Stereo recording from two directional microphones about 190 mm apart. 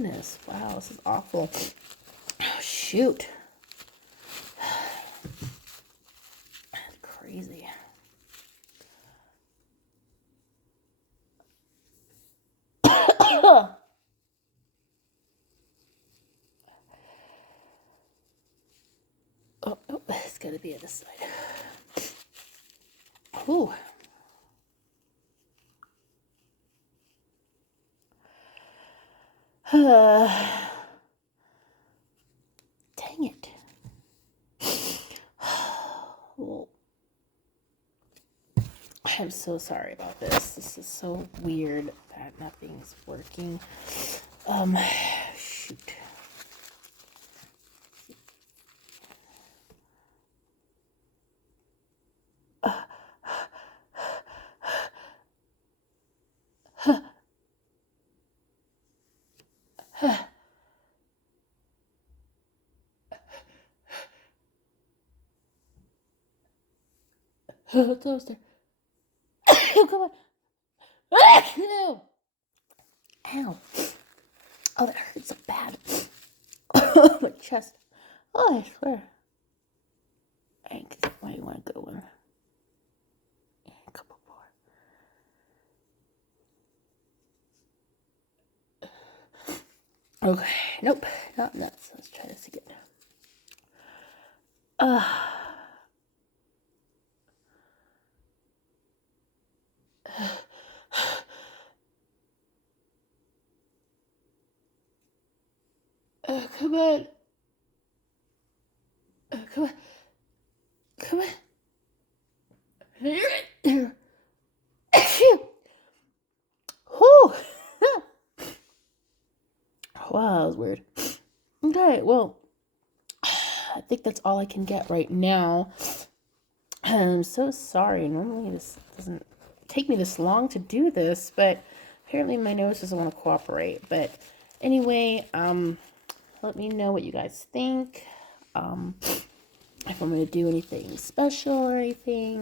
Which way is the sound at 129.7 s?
40° left (ahead or behind).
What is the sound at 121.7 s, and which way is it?
A woman's voice, 40° left (ahead or behind).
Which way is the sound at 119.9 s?
35° left (ahead or behind).